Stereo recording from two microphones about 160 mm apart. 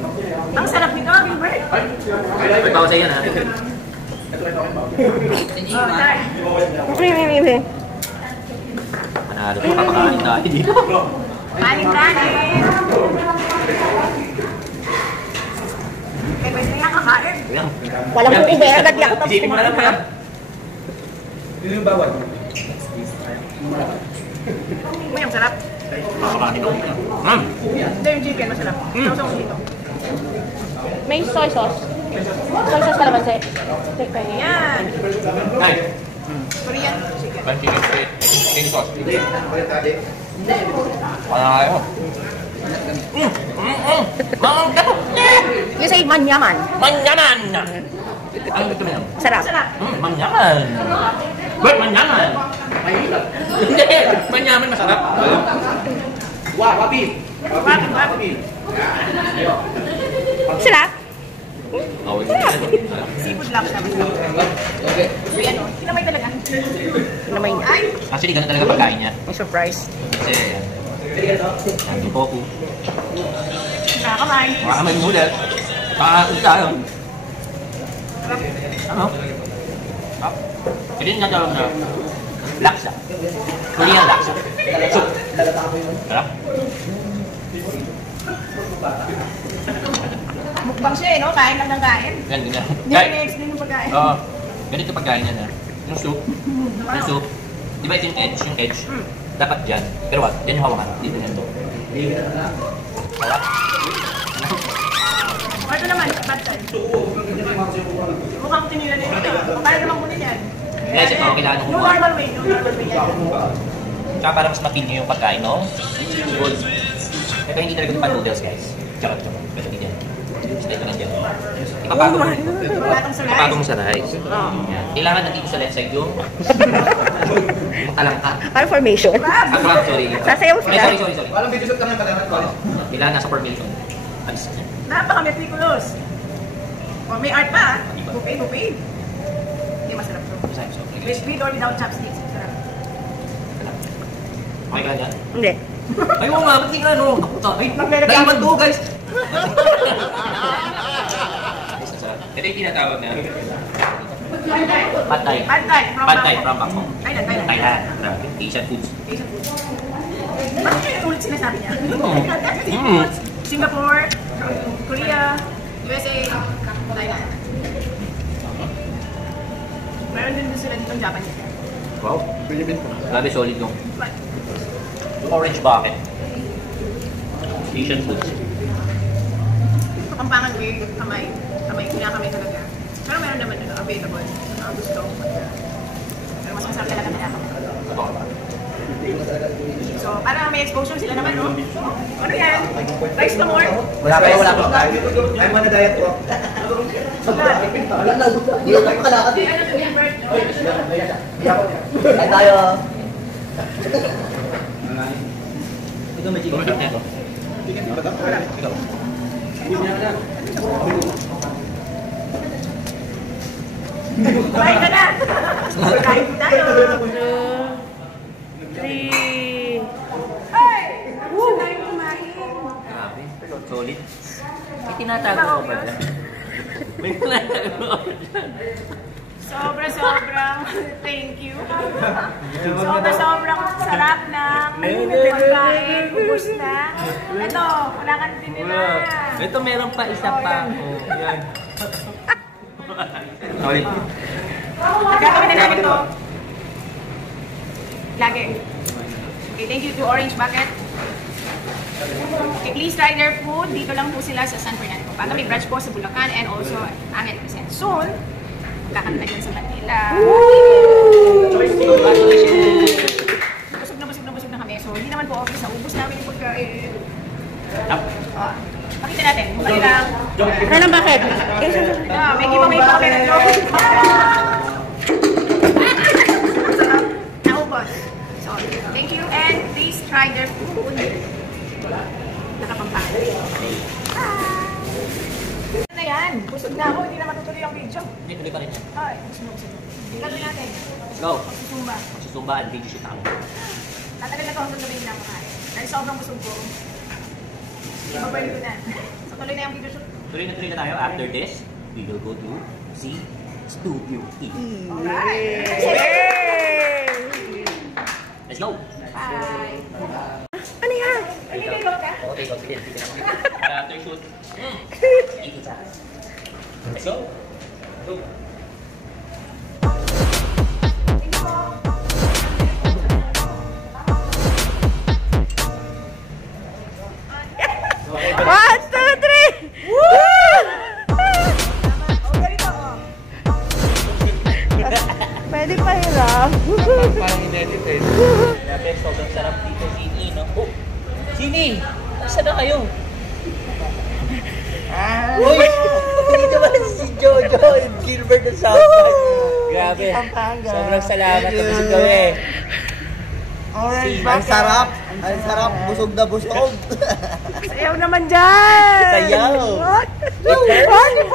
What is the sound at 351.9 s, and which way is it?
A man's voice, 20° right (ahead or behind).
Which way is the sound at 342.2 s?
40° right (ahead or behind).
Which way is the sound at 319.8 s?
Centre (ahead or behind).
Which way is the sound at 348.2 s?
20° right (ahead or behind).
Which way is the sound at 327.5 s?
Centre (ahead or behind).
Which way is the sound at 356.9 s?
20° right (ahead or behind).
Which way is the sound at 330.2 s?
5° right (ahead or behind).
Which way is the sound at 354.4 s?
5° left (ahead or behind).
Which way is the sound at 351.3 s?
Centre (ahead or behind).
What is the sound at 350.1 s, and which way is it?
A man's voice, 5° right (ahead or behind).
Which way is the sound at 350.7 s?
25° right (ahead or behind).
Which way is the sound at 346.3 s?
10° right (ahead or behind).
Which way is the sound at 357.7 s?
15° left (ahead or behind).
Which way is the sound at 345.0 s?
5° right (ahead or behind).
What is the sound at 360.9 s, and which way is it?
A woman's voice, 20° left (ahead or behind).